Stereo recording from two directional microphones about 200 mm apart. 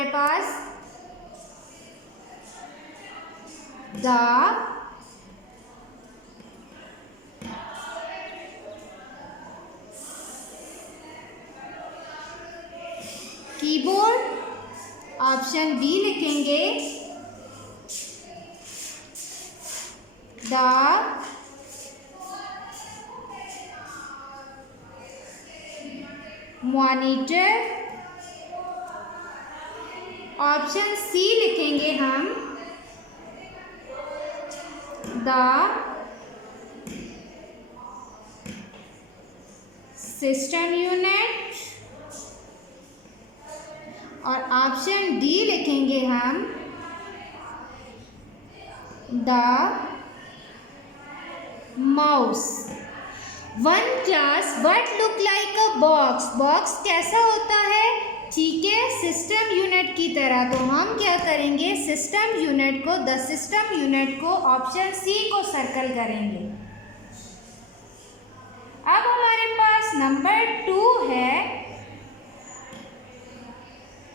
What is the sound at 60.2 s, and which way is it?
A woman's voice, 25° left (ahead or behind).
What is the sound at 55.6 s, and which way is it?
A woman's voice, 30° left (ahead or behind).